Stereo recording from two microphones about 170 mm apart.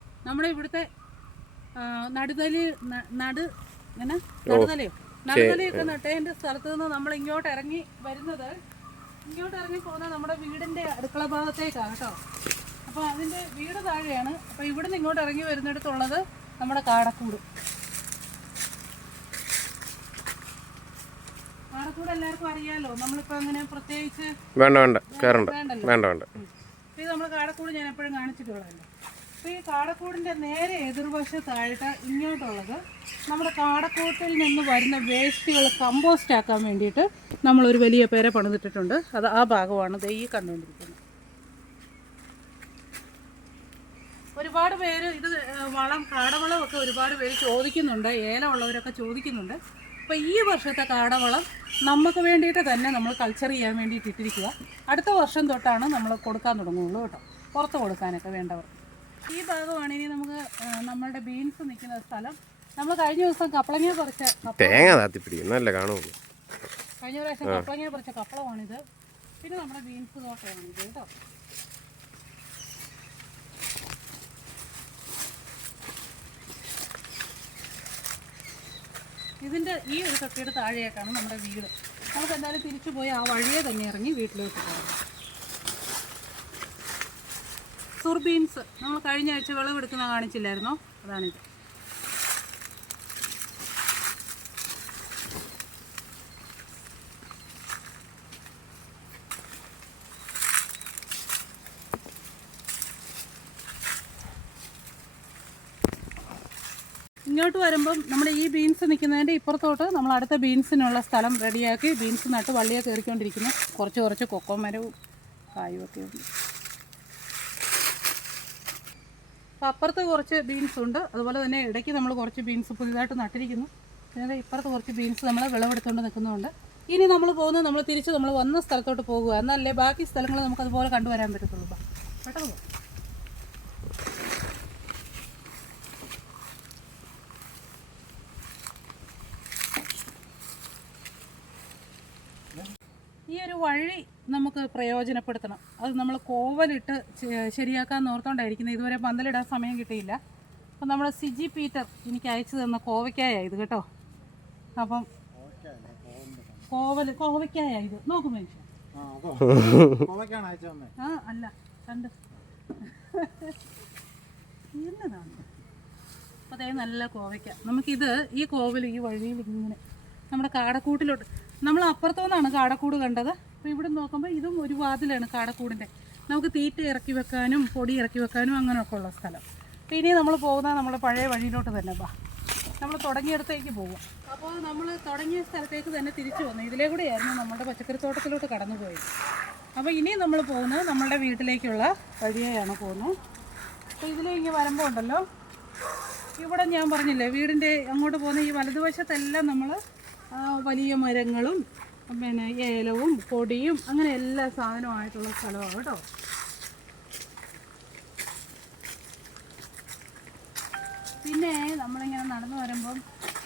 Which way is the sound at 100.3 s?
90° right.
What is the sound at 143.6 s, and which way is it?
Speech, centre (ahead or behind).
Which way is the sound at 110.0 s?
15° left (ahead or behind).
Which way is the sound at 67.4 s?
10° left (ahead or behind).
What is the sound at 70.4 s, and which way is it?
Speech, 55° right (ahead or behind).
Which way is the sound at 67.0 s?
20° left (ahead or behind).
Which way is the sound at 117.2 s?
90° right.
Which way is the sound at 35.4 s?
20° left (ahead or behind).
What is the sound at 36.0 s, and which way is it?
Speech, 30° left (ahead or behind).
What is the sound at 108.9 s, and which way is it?
Speech, 20° left (ahead or behind).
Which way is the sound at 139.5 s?
75° right (ahead or behind).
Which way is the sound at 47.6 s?
25° left (ahead or behind).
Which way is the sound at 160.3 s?
35° left (ahead or behind).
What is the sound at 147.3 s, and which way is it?
Speech, 10° left (ahead or behind).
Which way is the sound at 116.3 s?
90° right.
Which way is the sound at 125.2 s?
75° right (ahead or behind).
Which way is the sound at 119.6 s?
15° left (ahead or behind).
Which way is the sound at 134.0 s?
75° right (ahead or behind).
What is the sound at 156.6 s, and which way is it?
A woman's voice, 30° left (ahead or behind).